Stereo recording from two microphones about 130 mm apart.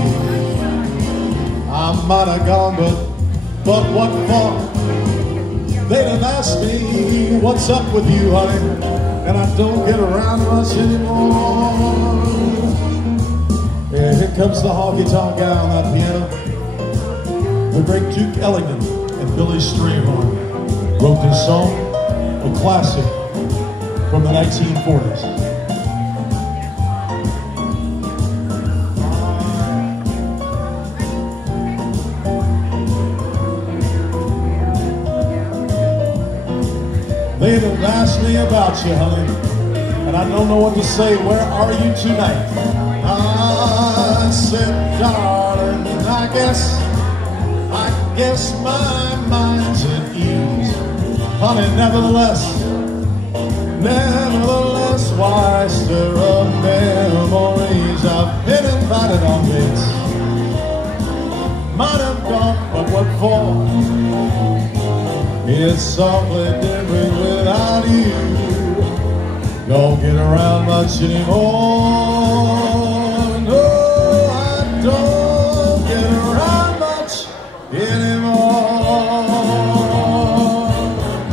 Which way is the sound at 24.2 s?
70° right (ahead or behind).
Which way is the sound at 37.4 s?
65° right (ahead or behind).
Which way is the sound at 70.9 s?
55° right (ahead or behind).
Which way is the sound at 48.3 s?
70° right (ahead or behind).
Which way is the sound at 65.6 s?
60° right (ahead or behind).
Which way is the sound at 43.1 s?
65° right (ahead or behind).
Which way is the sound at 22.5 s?
70° right (ahead or behind).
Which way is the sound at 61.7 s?
60° right (ahead or behind).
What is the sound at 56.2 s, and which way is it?
Music, 65° right (ahead or behind).